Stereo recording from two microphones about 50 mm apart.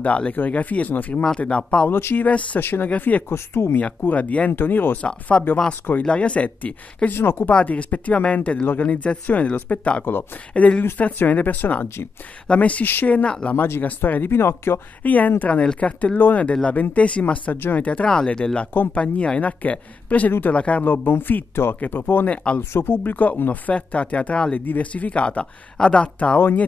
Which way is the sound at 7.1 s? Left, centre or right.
Left.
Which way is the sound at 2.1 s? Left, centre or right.
Left.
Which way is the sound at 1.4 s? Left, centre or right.
Left.